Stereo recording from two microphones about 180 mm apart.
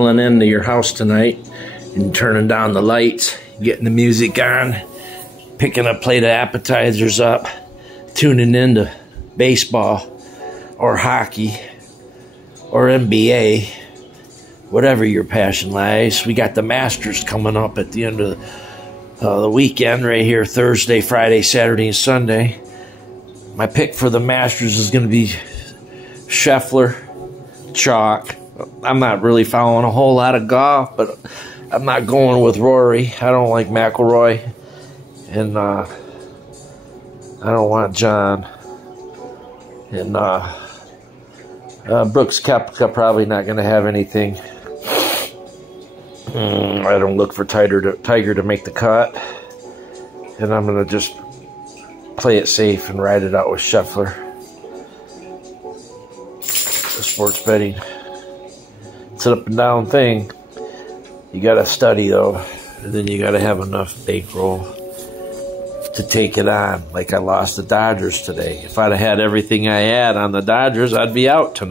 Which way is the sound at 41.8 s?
15° left (ahead or behind).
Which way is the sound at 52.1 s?
10° left (ahead or behind).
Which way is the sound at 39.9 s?
15° left (ahead or behind).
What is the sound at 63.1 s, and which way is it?
Speech, centre (ahead or behind).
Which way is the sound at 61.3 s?
10° left (ahead or behind).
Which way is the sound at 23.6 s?
10° left (ahead or behind).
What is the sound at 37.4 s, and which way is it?
Speech, 5° left (ahead or behind).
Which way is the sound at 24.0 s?
15° left (ahead or behind).